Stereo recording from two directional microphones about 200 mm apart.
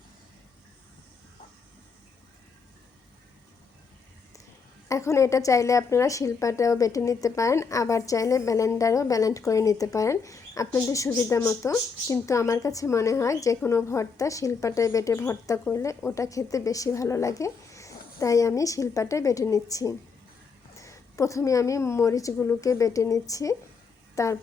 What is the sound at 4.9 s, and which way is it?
A woman's voice, 15° left (ahead or behind).